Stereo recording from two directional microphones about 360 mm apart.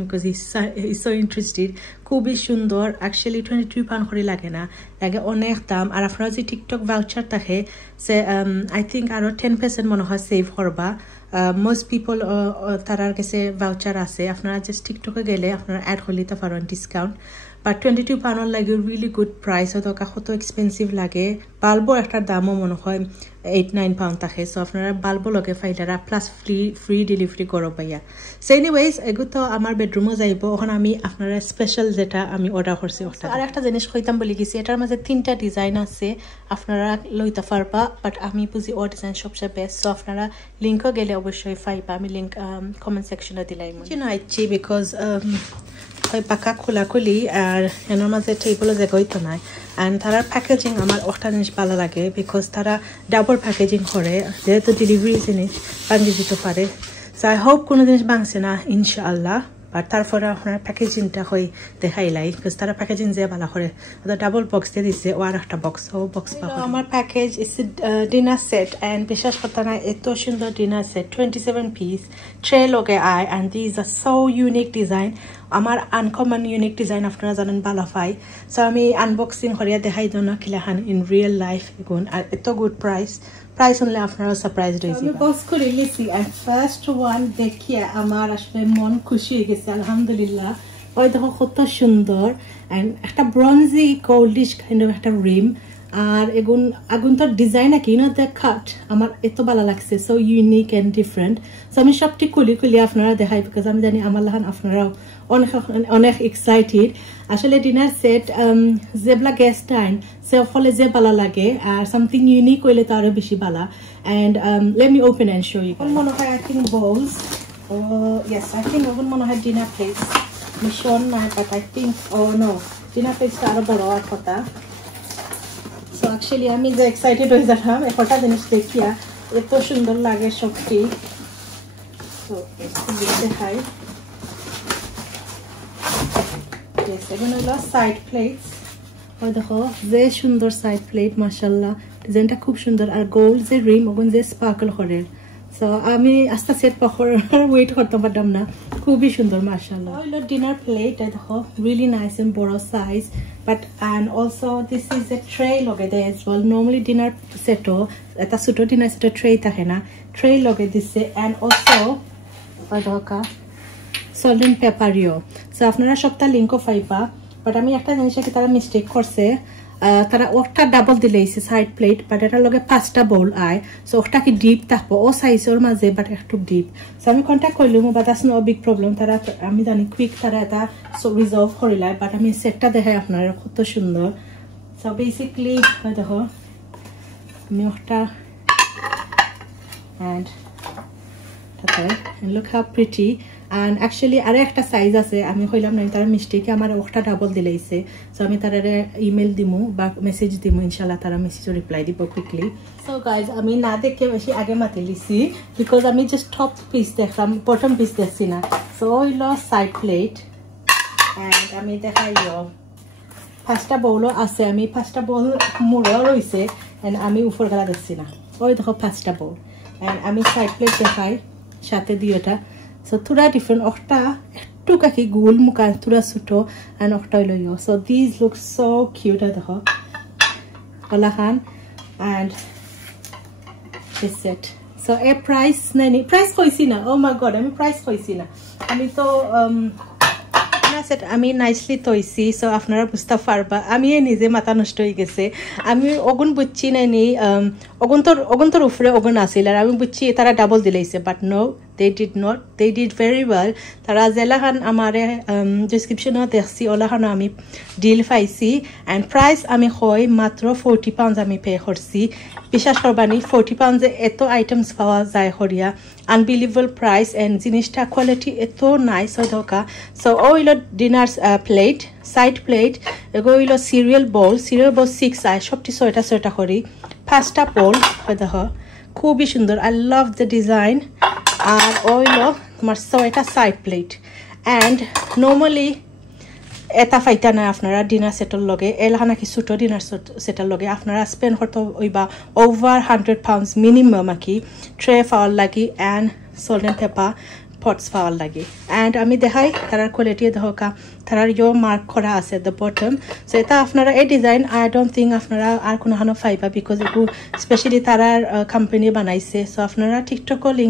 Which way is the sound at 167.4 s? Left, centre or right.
Centre.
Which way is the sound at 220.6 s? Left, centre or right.
Centre.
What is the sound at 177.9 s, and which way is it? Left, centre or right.
A woman's voice, right.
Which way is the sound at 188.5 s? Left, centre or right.
Centre.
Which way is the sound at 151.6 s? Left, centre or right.
Centre.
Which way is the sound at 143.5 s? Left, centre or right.
Right.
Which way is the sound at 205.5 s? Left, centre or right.
Centre.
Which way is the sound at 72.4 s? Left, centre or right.
Centre.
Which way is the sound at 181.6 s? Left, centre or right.
Centre.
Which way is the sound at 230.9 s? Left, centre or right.
Right.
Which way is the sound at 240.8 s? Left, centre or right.
Centre.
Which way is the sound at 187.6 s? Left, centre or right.
Centre.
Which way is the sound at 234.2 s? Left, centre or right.
Right.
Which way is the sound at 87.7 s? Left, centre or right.
Centre.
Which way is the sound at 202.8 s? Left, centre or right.
Centre.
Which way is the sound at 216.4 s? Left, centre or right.
Centre.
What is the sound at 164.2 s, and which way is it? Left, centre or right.
Speech, right.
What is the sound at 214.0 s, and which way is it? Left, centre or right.
A woman's voice, centre.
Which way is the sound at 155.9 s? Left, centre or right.
Centre.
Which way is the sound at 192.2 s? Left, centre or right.
Right.